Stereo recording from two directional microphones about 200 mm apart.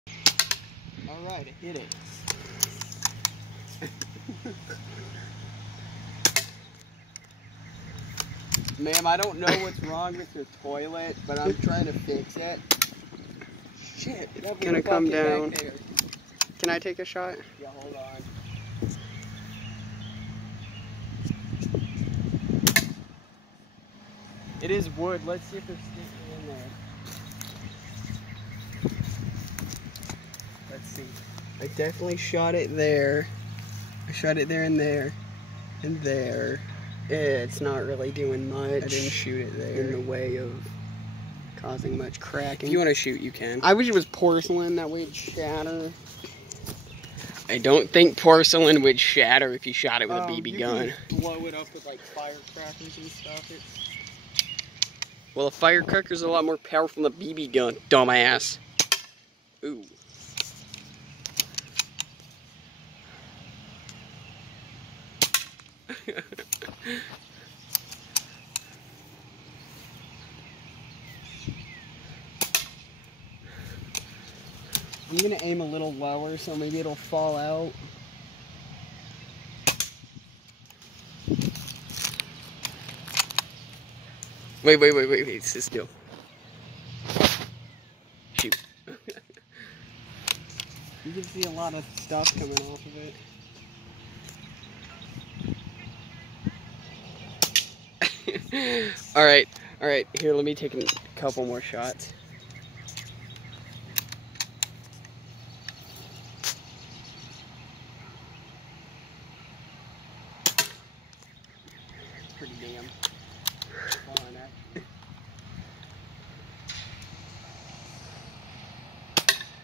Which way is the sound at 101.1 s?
10° left (ahead or behind).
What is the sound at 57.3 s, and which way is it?
Speech, 5° left (ahead or behind).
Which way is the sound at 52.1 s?
30° left (ahead or behind).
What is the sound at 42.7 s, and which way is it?
Speech, 55° left (ahead or behind).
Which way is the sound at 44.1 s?
25° right (ahead or behind).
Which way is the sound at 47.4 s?
10° left (ahead or behind).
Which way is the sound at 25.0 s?
20° left (ahead or behind).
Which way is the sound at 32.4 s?
50° left (ahead or behind).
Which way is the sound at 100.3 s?
5° left (ahead or behind).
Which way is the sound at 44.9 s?
30° left (ahead or behind).